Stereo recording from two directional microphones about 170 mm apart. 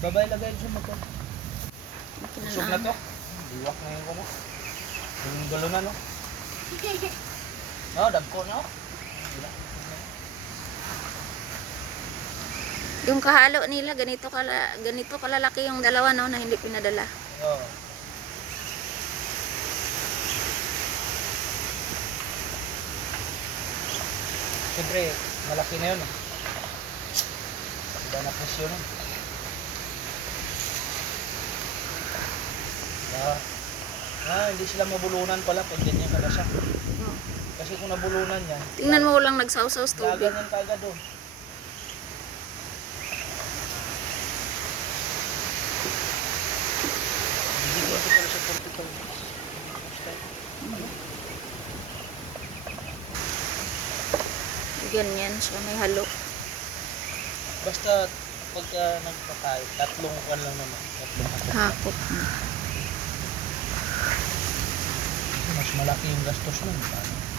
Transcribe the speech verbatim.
Babay lagay siya mo to. Usog na to. Iwak na yung kumo. Yung gulo na no. No, dagko no. Yung kahalo nila ganito kala ganito kalalaki yung dalawa no na hindi pinadala. Oo. Siyempre, malaki na yun. Iba na presyon. Ah, ah, hindi sila mabulunan pala pag ganyan kada siya. Oh. Kasi kung nabulunan yan, tingnan mo lang nagsaw-saw sa tubig. Ganyan kagad doon. Hindi ko ito pala sa portito. Ganyan siya, may halo. Basta pagka nagpakain, tatlong kan lang naman. Tatlong hakot. Mas malaki yung gastos nun.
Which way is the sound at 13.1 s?
20° left (ahead or behind).